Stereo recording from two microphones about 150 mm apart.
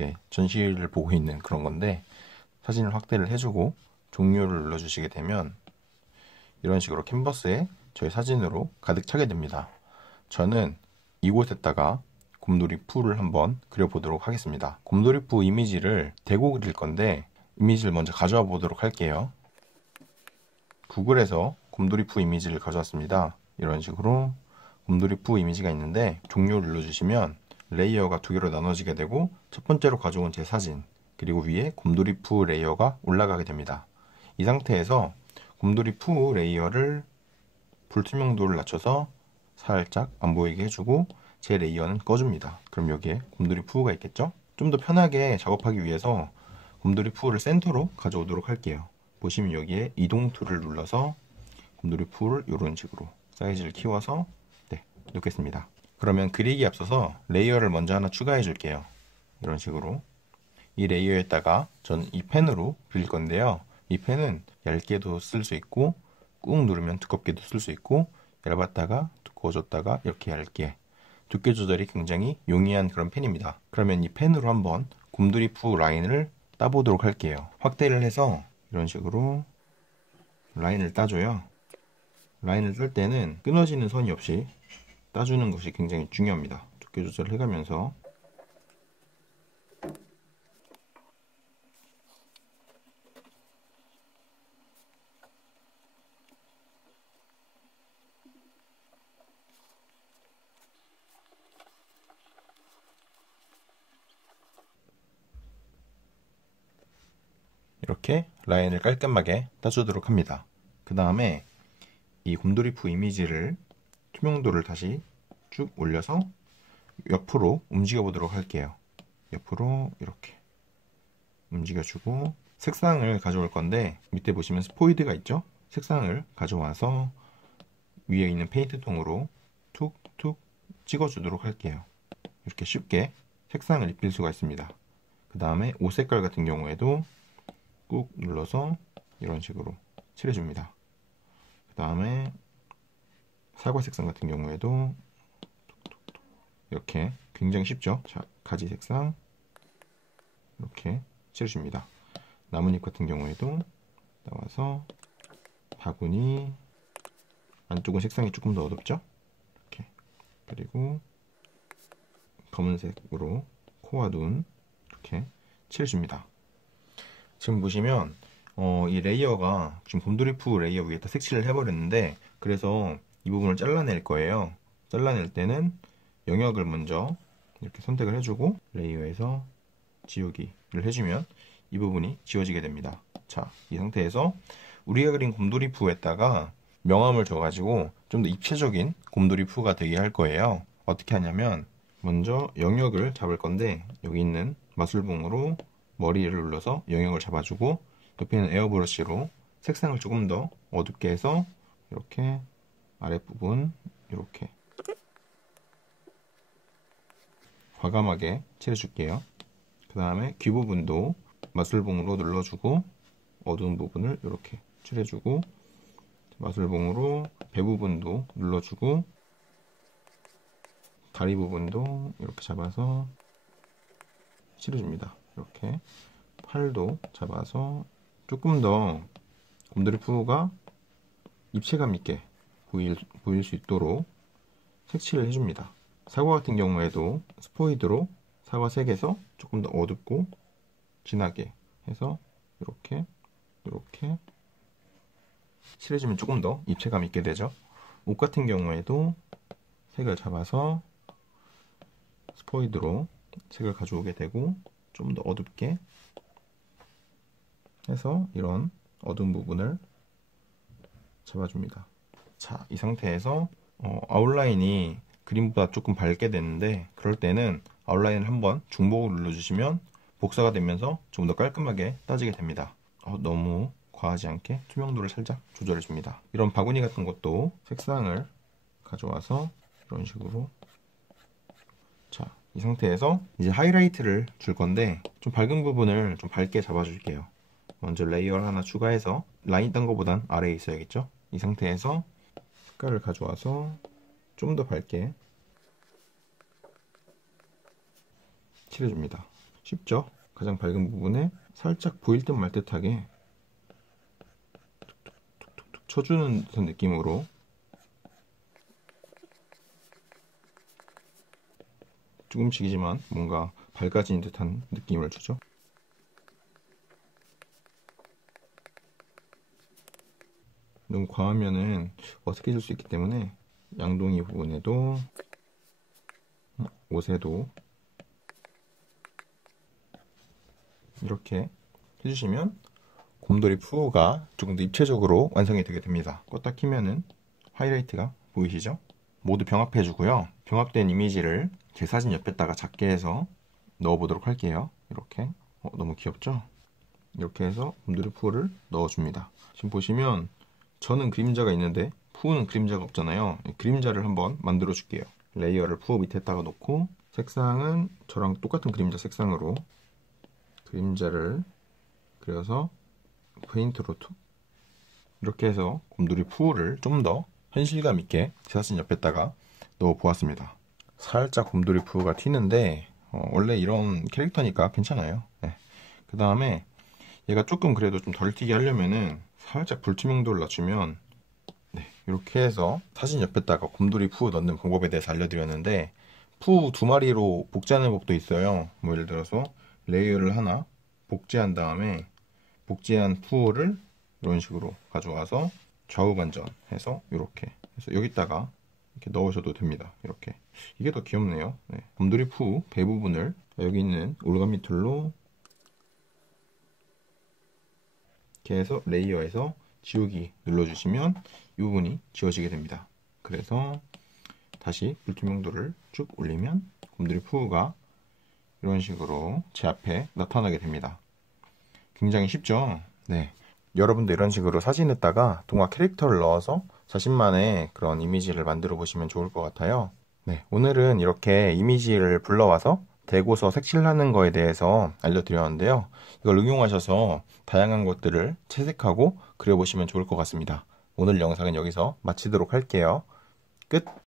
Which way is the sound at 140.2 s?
50° right (ahead or behind).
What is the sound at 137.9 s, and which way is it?
Speech, 50° right (ahead or behind).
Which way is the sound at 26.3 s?
40° right (ahead or behind).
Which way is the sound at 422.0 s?
50° right (ahead or behind).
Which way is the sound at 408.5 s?
50° right (ahead or behind).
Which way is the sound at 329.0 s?
5° right (ahead or behind).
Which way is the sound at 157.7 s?
40° right (ahead or behind).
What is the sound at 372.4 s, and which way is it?
Speech, 40° right (ahead or behind).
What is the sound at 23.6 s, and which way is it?
Speech, 30° right (ahead or behind).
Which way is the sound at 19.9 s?
Centre (ahead or behind).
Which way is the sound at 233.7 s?
40° right (ahead or behind).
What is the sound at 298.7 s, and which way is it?
Speech, 45° right (ahead or behind).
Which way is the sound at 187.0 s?
40° right (ahead or behind).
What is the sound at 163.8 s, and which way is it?
Speech, 45° right (ahead or behind).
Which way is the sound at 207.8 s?
45° right (ahead or behind).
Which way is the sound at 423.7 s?
25° right (ahead or behind).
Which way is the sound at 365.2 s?
45° right (ahead or behind).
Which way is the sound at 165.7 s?
45° right (ahead or behind).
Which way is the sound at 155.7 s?
45° right (ahead or behind).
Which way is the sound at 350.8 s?
40° right (ahead or behind).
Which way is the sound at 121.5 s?
55° right (ahead or behind).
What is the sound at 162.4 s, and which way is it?
Speech, 45° right (ahead or behind).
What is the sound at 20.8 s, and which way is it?
Speech, 35° right (ahead or behind).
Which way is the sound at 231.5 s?
35° right (ahead or behind).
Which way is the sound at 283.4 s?
60° right (ahead or behind).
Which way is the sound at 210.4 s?
45° right (ahead or behind).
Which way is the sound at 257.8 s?
40° right (ahead or behind).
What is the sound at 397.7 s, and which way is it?
Speech, 50° right (ahead or behind).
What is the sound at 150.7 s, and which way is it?
Speech, 45° right (ahead or behind).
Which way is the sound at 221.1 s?
40° right (ahead or behind).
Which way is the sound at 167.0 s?
25° right (ahead or behind).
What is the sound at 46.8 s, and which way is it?
Speech, 45° right (ahead or behind).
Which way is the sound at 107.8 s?
50° right (ahead or behind).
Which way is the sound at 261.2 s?
35° right (ahead or behind).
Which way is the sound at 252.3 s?
35° right (ahead or behind).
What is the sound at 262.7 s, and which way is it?
Speech, 40° right (ahead or behind).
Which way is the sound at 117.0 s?
55° right (ahead or behind).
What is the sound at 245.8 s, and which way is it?
Speech, 30° right (ahead or behind).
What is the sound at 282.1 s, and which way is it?
Speech, 40° right (ahead or behind).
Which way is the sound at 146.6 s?
45° right (ahead or behind).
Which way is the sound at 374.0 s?
50° right (ahead or behind).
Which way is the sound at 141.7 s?
45° right (ahead or behind).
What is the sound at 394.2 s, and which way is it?
Speech, 55° right (ahead or behind).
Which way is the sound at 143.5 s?
45° right (ahead or behind).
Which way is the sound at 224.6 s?
35° right (ahead or behind).